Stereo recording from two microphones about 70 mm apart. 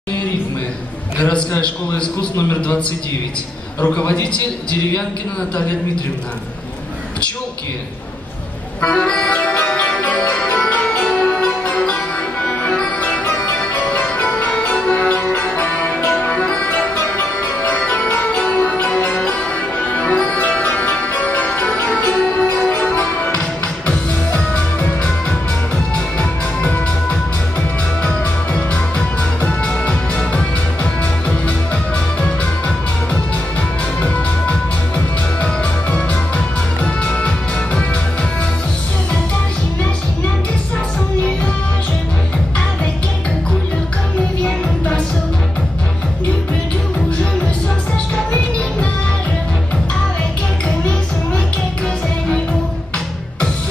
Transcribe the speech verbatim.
Рифмы. Городская школа искусств номер двадцать девять. Руководитель Деревянкина Наталья Дмитриевна. Пчелки.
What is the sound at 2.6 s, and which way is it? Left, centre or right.
A man's voice, centre.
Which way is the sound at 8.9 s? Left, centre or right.
Centre.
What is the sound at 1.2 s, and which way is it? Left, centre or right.
A man's voice, centre.